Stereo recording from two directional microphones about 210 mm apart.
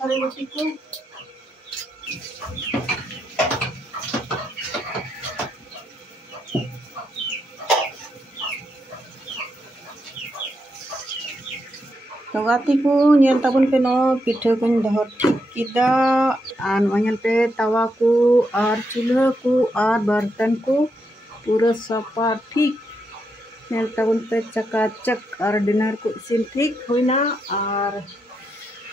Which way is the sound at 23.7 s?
10° left (ahead or behind).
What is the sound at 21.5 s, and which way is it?
Speech, 15° left (ahead or behind).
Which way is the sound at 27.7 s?
25° left (ahead or behind).